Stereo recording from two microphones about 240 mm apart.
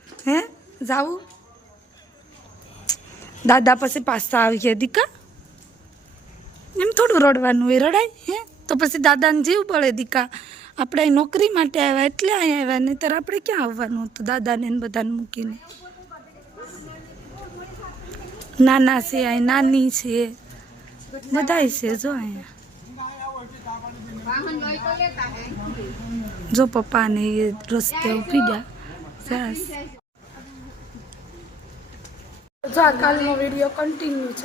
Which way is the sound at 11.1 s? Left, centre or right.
Right.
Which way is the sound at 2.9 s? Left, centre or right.
Centre.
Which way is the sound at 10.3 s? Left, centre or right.
Right.